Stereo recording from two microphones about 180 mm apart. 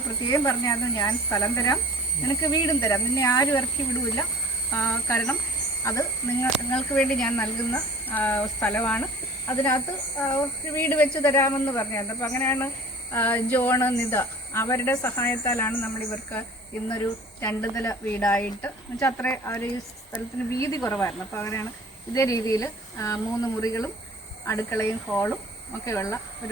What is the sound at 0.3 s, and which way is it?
A woman's voice, 15° left (ahead or behind).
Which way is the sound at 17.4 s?
15° left (ahead or behind).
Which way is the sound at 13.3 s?
10° left (ahead or behind).